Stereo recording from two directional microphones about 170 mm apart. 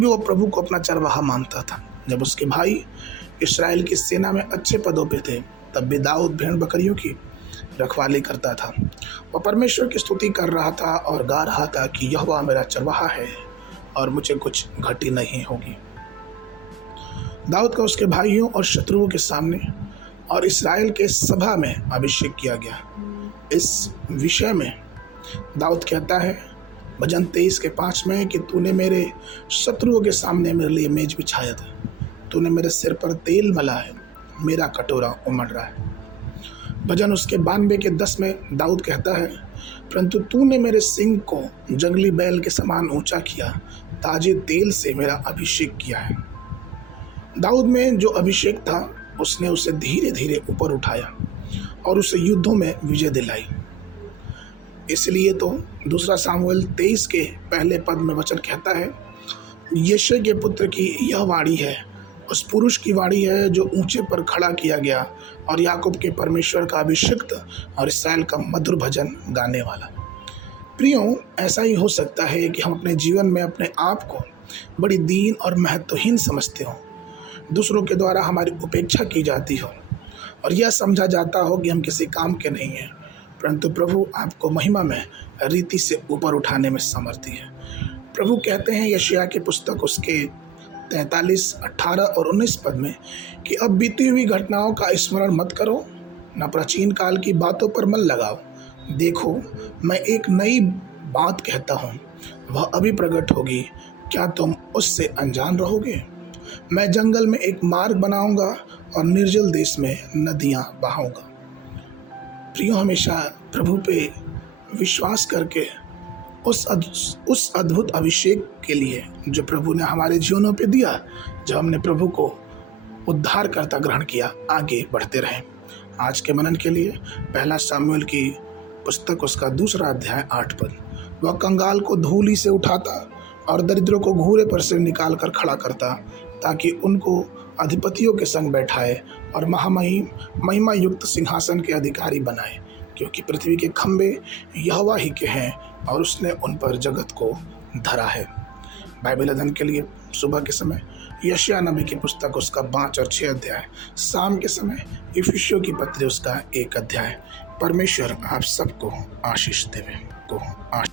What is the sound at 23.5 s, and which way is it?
Speech, 40° right (ahead or behind).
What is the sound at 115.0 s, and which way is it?
A man's voice, 40° right (ahead or behind).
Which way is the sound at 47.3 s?
40° right (ahead or behind).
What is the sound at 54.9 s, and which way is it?
A man's voice, 45° right (ahead or behind).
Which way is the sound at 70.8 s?
35° right (ahead or behind).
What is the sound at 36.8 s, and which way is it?
Speech, 40° right (ahead or behind).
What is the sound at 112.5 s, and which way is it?
Speech, 35° right (ahead or behind).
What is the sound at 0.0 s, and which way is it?
Speech, 45° right (ahead or behind).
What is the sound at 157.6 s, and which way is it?
Speech, 60° right (ahead or behind).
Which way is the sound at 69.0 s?
45° right (ahead or behind).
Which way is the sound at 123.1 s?
40° right (ahead or behind).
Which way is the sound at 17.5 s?
40° right (ahead or behind).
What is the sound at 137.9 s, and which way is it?
Speech, 45° right (ahead or behind).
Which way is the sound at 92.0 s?
40° right (ahead or behind).